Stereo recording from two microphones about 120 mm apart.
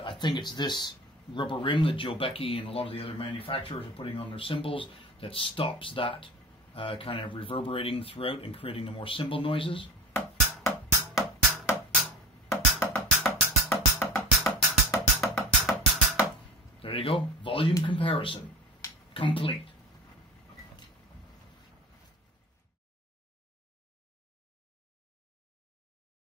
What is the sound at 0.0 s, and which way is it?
Speech, 40° left (ahead or behind).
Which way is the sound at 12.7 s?
20° left (ahead or behind).